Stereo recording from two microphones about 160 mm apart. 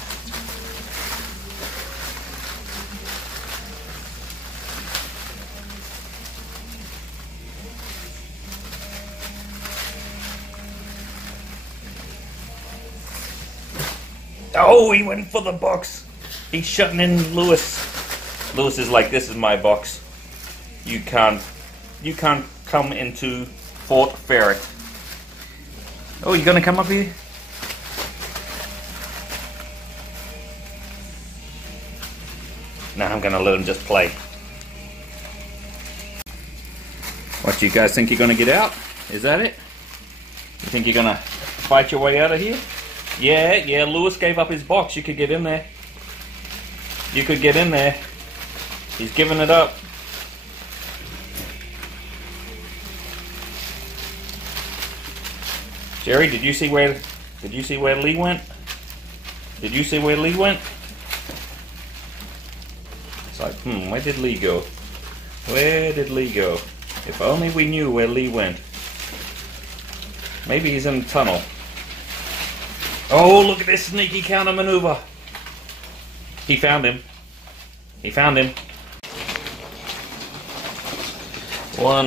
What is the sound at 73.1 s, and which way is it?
A man's voice, 20° right (ahead or behind).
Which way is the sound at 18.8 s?
5° left (ahead or behind).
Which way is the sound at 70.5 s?
20° right (ahead or behind).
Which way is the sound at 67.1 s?
20° right (ahead or behind).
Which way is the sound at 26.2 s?
10° right (ahead or behind).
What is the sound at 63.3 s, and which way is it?
A man's voice, 10° right (ahead or behind).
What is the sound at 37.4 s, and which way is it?
Speech, 20° right (ahead or behind).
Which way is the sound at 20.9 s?
5° left (ahead or behind).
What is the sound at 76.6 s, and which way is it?
A man's voice, 15° right (ahead or behind).